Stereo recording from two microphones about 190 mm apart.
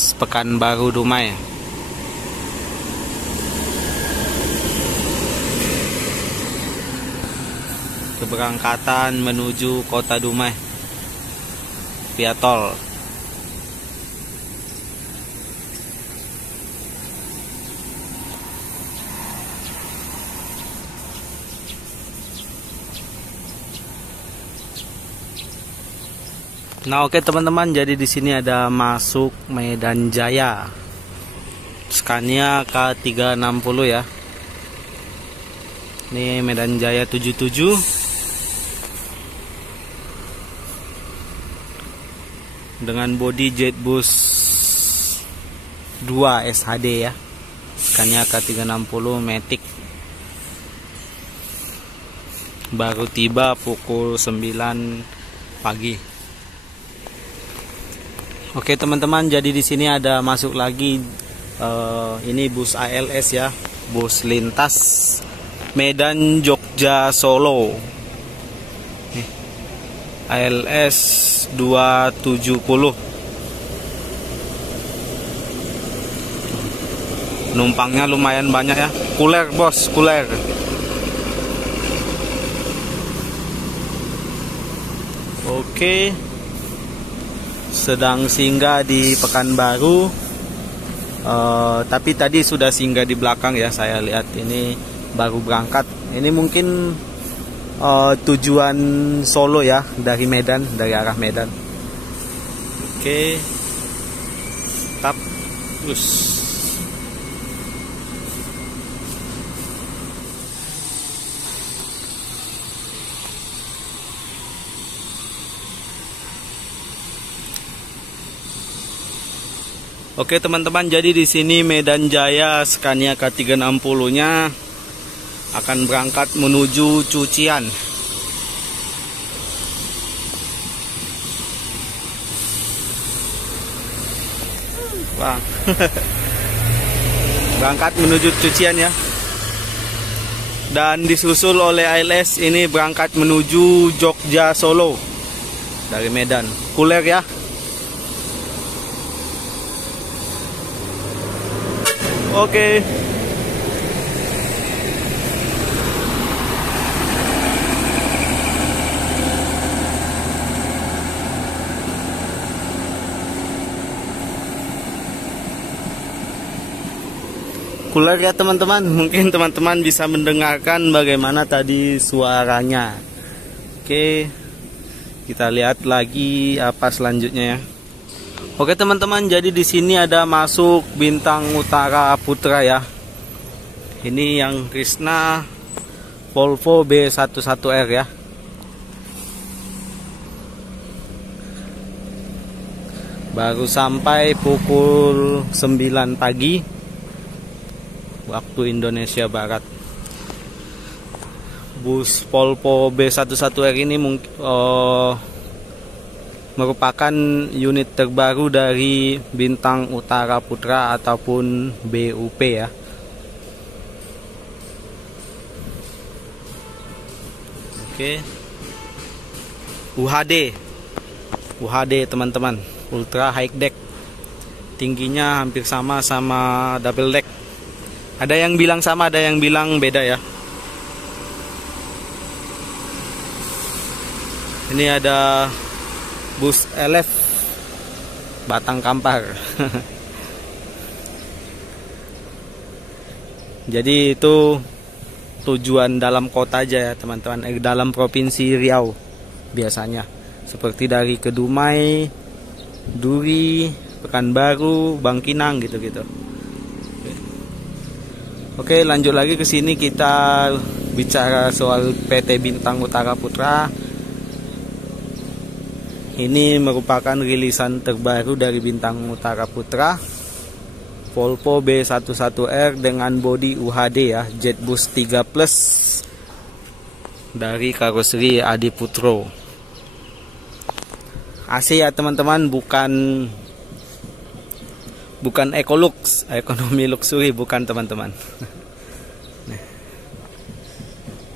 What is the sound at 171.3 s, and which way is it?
Speech, 20° left (ahead or behind).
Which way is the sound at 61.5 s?
5° left (ahead or behind).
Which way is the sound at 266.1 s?
15° left (ahead or behind).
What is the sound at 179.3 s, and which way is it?
Speech, centre (ahead or behind).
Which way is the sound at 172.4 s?
10° left (ahead or behind).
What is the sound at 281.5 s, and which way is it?
Speech, 15° left (ahead or behind).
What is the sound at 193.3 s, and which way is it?
Speech, 5° left (ahead or behind).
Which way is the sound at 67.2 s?
Centre (ahead or behind).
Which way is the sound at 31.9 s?
Centre (ahead or behind).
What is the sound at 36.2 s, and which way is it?
Speech, 10° left (ahead or behind).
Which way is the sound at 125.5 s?
Centre (ahead or behind).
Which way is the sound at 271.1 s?
10° left (ahead or behind).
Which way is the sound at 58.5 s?
Centre (ahead or behind).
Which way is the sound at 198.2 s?
5° left (ahead or behind).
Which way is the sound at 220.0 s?
Centre (ahead or behind).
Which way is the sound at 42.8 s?
5° right (ahead or behind).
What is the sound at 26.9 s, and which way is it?
Speech, centre (ahead or behind).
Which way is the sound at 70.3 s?
Centre (ahead or behind).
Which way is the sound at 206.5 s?
5° left (ahead or behind).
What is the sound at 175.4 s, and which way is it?
A man's voice, centre (ahead or behind).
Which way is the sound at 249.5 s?
20° left (ahead or behind).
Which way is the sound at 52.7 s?
Centre (ahead or behind).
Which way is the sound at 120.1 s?
5° right (ahead or behind).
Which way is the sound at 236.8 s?
10° right (ahead or behind).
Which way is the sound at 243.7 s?
5° left (ahead or behind).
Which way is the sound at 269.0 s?
5° left (ahead or behind).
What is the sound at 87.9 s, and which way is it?
Speech, 5° left (ahead or behind).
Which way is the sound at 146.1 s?
Centre (ahead or behind).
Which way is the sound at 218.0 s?
Centre (ahead or behind).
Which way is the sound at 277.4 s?
Centre (ahead or behind).